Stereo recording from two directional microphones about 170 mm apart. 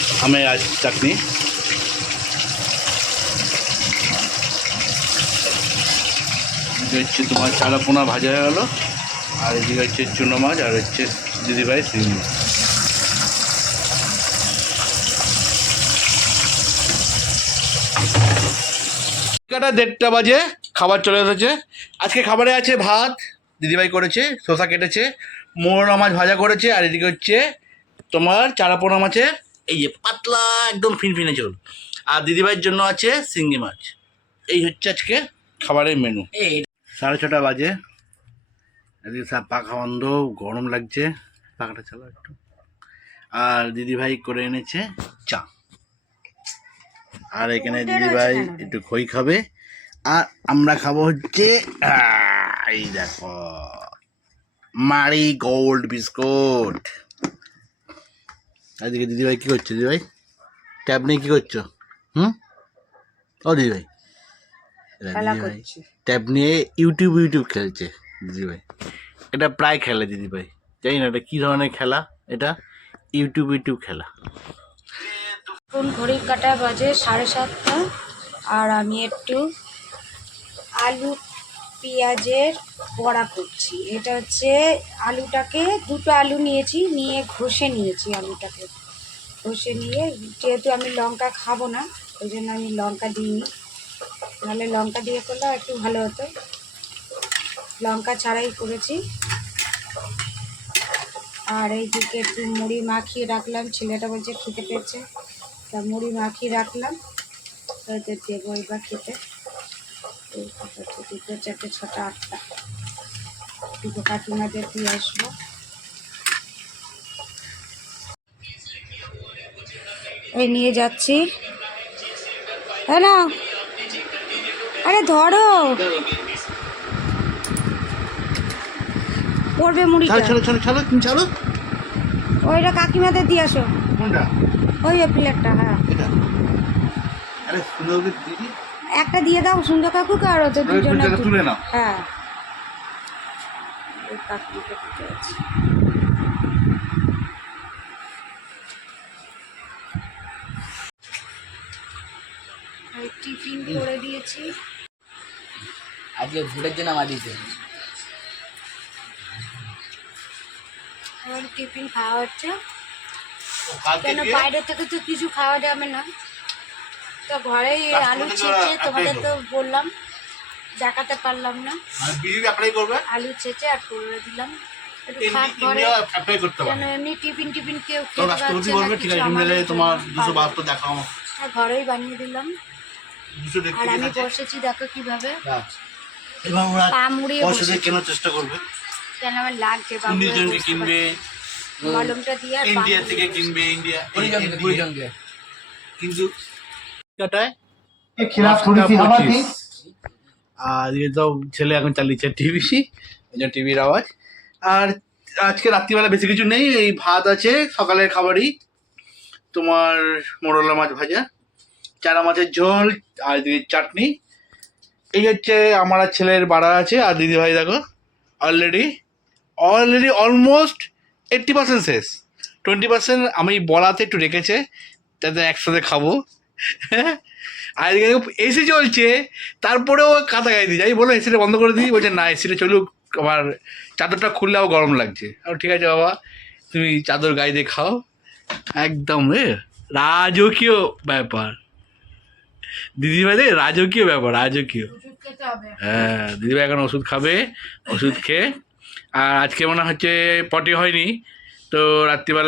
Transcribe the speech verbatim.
আমের চাটনি। হচ্ছে তোমার চালাপোনা ভাজা হয়ে গেলো, আর এদিকে হচ্ছে চুনো মাছ, আর হচ্ছে দিদিভাই শিঙি। দেড়টা বাজে, খাবার চলে এসেছে। আজকে খাবারে আছে ভাত, দিদিভাই করেছে, শসা কেটেছে, মোরলা মাছ ভাজা করেছে, আর এদিকে হচ্ছে তোমার চারাপোনা মাছের এই যে পাতলা একদম ফিনফিনে ঝোল, আর দিদিভাইয়ের জন্য আছে শিঙ্গি মাছ। এই হচ্ছে আজকে খাবারের মেনু। সাড়ে ছটা বাজে, এদিকে সব পাখা বন্ধ, গরম লাগছে, পাখাটা চালা একটু। আর দিদিভাই করে এনেছে চা, আর এখানে দিদিভাই একটু খই খাবে, আর আমরা খাবো হচ্ছে এই দেখো মারি গোল্ড বিস্কুট। এদিকে দিদিভাই কী করছো? দিদিভাই ট্যাব নিয়ে কী করছো? হুম ও দিদিভাই দিদিভাই ট্যাব নিয়ে ইউটিউব ইউটিউব খেলছে দিদিভাই। এটা প্রায় খেলে দিদিভাই, জানি না এটা কী ধরনের খেলা, এটা ইউটিউব ইউটিউব খেলা। এখন ঘড়ির কাটা বাজে সাড়ে সাতটা, আর আমি একটু আলু পেঁয়াজের বড়া করছি। এটা হচ্ছে আলুটাকে, দুটো আলু নিয়েছি, নিয়ে ঘষে নিয়েছি আলুটাকে, ঘষে নিয়ে, যেহেতু আমি লঙ্কা খাবো না ওই জন্য আমি লঙ্কা দিইনি, নাহলে লঙ্কা দিয়ে করলে একটু ভালো হতো, লঙ্কা ছাড়াই করেছি। আর এইদিকে একটু মুড়ি মাখিয়ে রাখলাম, ছেলেটা বলছে খেতে পেয়েছে, তা মুড়ি মাখিয়ে রাখলাম, ওদের দেবো এবার খেতে। এই দুটো চারটে ছটা আটটা, দুটো কাকিমাদের দিয়ে আসবো। এই নিয়ে যাচ্ছি, হ্যাঁ না, আরে ধরো পড়বে মুড়িটা, ওইটা কাকিমাদের দিয়ে আসো। ওই প্লেটটা, হ্যাঁ একটা দিয়ে দাও সুন্দর কাকুকে, আর ওদের দুজনে তুলে নাও। হ্যাঁ টিফিন করে দিয়েছি, আজকে ভোটের জন্য আমার দিতে আমার টিফিন খাওয়া হচ্ছে, কেন বাইরে থেকে তো কিছু খাওয়া যাবে না, তো ঘরে আলু ছেঁচে তোমাদের তো বললাম দেখাতে পারলাম না, আলু ছেঁচে আর করে দিলাম একটু খাট ঘরে, কেন এমনি টিফিন টিফিন কেউ খেতে পারছে না, ঘরেই বানিয়ে দিলাম। আর আমি বসেছি দেখো কিভাবে পা মুড়িয়ে বসে কেনার চেষ্টা করবে, কেন আমার লাগছে কিনবে মলমটা দিয়ে ইন্ডিয়া থেকে কিনবে, ইন্ডিয়া কিন্তু আর তো ছেলে এখন চালিয়েছে টিভি, টিভির আওয়াজ। আর আজকে রাত্রিবেলা বেশি কিছু নেই, এই ভাত আছে সকালের খাবারই, তোমার মোরলা মাছ ভাজা, চারা মাছের ঝোল, আর চাটনি। এই হচ্ছে আমার ছেলের বাড়া আছে। আর দিদিভাই দেখো already already almost eighty percent শেষ, টোয়েন্টি পার্সেন্ট আমি বলাতে একটু রেখেছে যাতে একসাথে খাবো। হ্যাঁ আর এসি চলছে, তারপরেও কাঁথা গায়ে দিই, যাই বলো এসিটা বন্ধ করে দিই, বলছে না এসিটা চলুক, আবার চাদরটা খুললেও গরম লাগছে। আর ঠিক আছে বাবা তুমি চাদর গায়ে দিয়ে খাও, একদম এ রাজকীয় ব্যাপার দিদিভাই, রাজকীয় ব্যাপার, রাজকীয়। হ্যাঁ দিদিভাই এখন ওষুধ খাবে, ওষুধ খেয়ে। আর আজকে মনে হচ্ছে পটি হয়নি, তো রাত্রিবেলা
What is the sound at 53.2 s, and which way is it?
Speech, 10° right (ahead or behind).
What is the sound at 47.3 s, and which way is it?
Speech, 5° right (ahead or behind).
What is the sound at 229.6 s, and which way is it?
Speech, centre (ahead or behind).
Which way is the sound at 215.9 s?
10° right (ahead or behind).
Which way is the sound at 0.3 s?
5° right (ahead or behind).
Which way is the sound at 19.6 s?
Centre (ahead or behind).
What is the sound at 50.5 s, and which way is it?
Speech, 35° right (ahead or behind).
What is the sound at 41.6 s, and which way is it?
Speech, 25° right (ahead or behind).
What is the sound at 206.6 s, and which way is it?
Speech, 5° right (ahead or behind).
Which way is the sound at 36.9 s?
10° right (ahead or behind).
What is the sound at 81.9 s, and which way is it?
A child's voice, 10° left (ahead or behind).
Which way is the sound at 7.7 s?
5° right (ahead or behind).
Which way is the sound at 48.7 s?
5° right (ahead or behind).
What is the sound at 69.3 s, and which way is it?
Speech, 5° right (ahead or behind).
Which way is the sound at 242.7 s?
Centre (ahead or behind).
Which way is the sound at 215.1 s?
5° right (ahead or behind).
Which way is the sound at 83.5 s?
15° left (ahead or behind).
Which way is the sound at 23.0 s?
5° left (ahead or behind).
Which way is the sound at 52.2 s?
15° right (ahead or behind).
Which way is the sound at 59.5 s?
10° right (ahead or behind).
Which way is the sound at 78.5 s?
10° left (ahead or behind).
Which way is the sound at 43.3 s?
5° right (ahead or behind).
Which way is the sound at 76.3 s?
15° right (ahead or behind).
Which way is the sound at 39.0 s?
10° right (ahead or behind).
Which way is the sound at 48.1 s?
25° right (ahead or behind).